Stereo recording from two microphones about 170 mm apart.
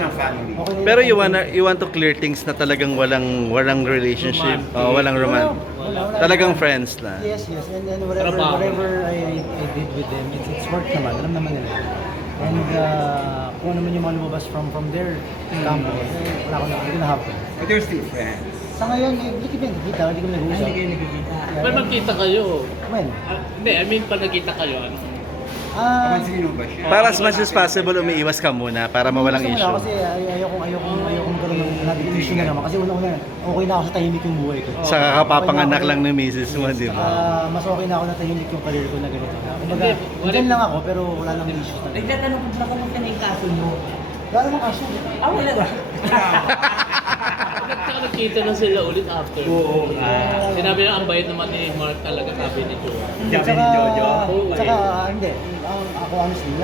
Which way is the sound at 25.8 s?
5° right (ahead or behind).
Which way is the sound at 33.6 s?
10° right (ahead or behind).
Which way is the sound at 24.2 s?
10° right (ahead or behind).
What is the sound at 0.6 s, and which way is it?
Speech, 10° right (ahead or behind).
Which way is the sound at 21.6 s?
30° right (ahead or behind).